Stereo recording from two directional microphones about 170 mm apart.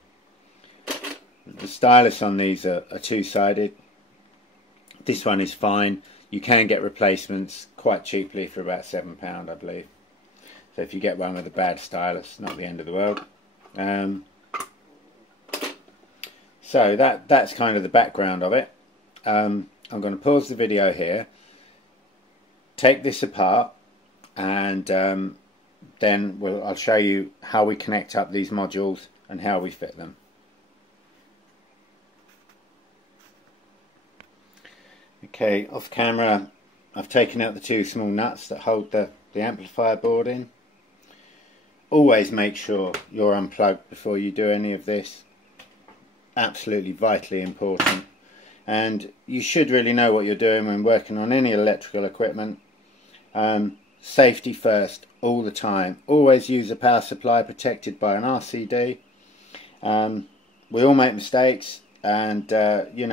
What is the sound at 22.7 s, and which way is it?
Speech, 35° left (ahead or behind).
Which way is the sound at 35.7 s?
30° left (ahead or behind).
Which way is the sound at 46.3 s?
45° left (ahead or behind).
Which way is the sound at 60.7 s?
30° left (ahead or behind).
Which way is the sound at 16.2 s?
40° left (ahead or behind).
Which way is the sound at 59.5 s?
35° left (ahead or behind).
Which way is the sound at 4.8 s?
35° left (ahead or behind).